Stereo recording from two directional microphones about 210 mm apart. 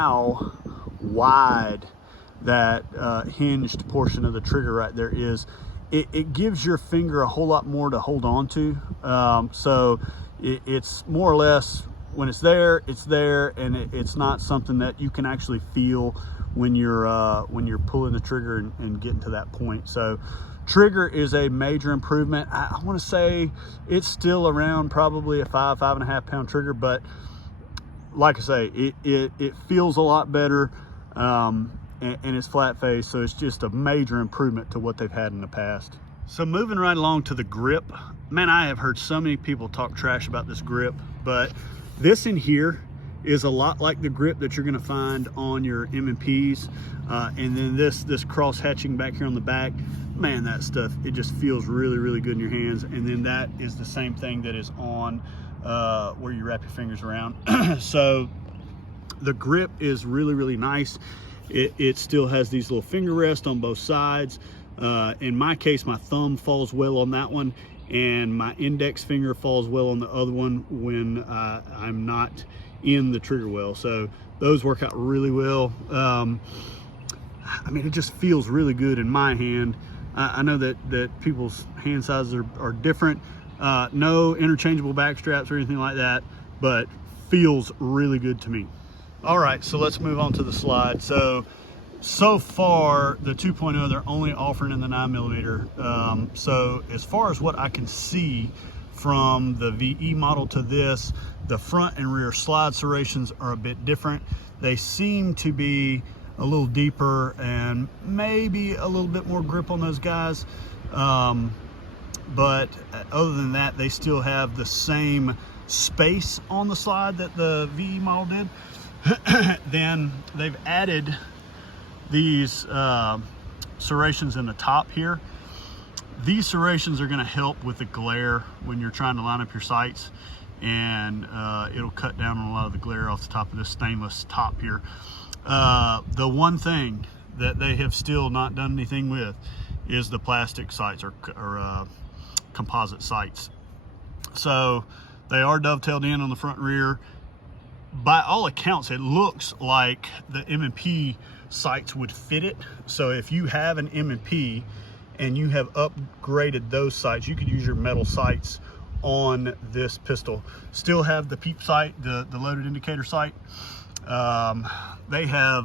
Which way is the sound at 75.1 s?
10° right (ahead or behind).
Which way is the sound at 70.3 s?
55° right (ahead or behind).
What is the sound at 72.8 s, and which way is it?
Speech, 10° right (ahead or behind).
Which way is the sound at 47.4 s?
10° right (ahead or behind).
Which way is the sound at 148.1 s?
5° right (ahead or behind).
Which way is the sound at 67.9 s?
10° right (ahead or behind).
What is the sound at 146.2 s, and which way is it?
Speech, 5° right (ahead or behind).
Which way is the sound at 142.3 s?
5° right (ahead or behind).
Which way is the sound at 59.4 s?
15° right (ahead or behind).